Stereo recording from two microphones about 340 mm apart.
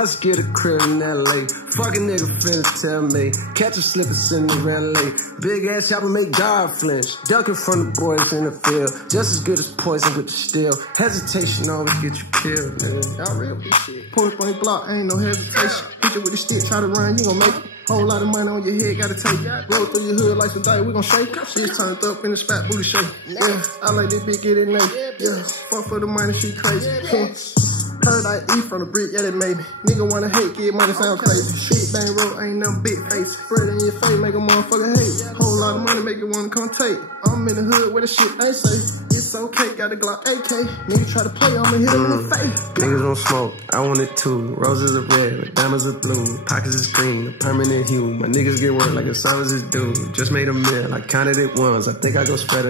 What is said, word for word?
Let's get a crib in L A. Fuck a nigga finna tell me. Catch a slipper Cinderella. Big ass chopper make God flinch. Dunking from the boys in the field. Just as good as poison with the steel. Hesitation always get you killed, nigga. Y'all real this shit. Pull up on your block, ain't no hesitation. Hit you with the stick, try to run, you gon' make it. Whole lot of money on your head, gotta take it. Roll through your hood like some dice, we gon' shake it. Shit turned up in the spot, booty shake. Yeah, I like this bitch, get it naked. Yeah, fuck for the money, she crazy. Yeah. Heard I eat from the brick, yeah, that made me. Nigga wanna hate, get money sound crazy. Shit bang roll, ain't nothing big face. Spread in your face, make a motherfucker hate. Whole lot of money, make you wanna come take. I'm in the hood where the shit ain't safe. It's okay, got a Glock A K. Nigga try to play, I'ma hit him mm. in the face. Niggas don't smoke, I want it too. Roses are red, diamonds are blue. Pockets is green, a permanent hue. My niggas get work like a services do. Just made a meal, I counted it once. I think I go spread it.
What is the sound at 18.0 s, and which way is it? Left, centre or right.
Speech, centre.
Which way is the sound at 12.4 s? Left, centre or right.
Centre.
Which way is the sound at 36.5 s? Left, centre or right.
Centre.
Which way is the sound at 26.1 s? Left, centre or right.
Centre.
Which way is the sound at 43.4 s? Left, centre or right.
Centre.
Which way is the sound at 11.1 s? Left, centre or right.
Centre.